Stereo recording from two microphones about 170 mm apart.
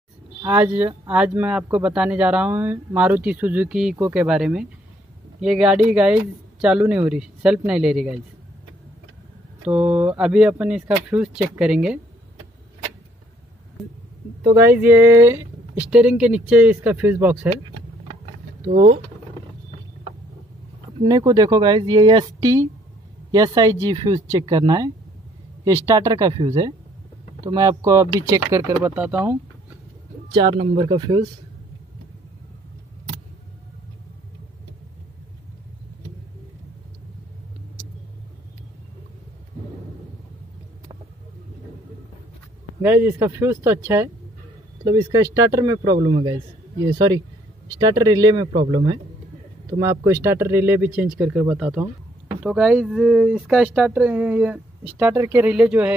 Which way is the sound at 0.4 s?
10° right (ahead or behind).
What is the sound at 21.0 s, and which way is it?
Speech, 25° right (ahead or behind).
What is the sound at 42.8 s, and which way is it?
Speech, 10° right (ahead or behind).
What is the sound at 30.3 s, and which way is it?
Speech, 30° right (ahead or behind).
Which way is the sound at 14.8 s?
10° right (ahead or behind).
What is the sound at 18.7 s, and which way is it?
Speech, 35° right (ahead or behind).